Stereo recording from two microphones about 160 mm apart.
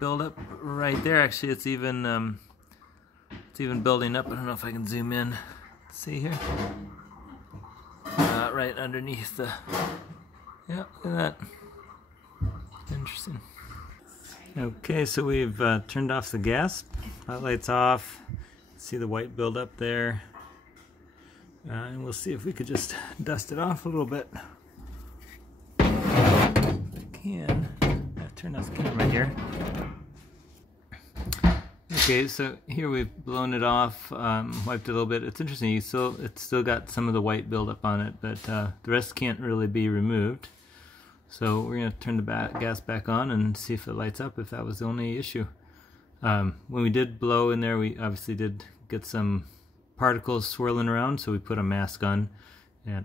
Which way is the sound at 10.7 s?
15° left (ahead or behind).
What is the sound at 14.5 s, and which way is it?
Speech, 5° left (ahead or behind).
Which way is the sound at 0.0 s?
20° left (ahead or behind).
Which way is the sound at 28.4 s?
10° right (ahead or behind).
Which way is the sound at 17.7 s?
5° left (ahead or behind).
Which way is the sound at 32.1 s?
5° left (ahead or behind).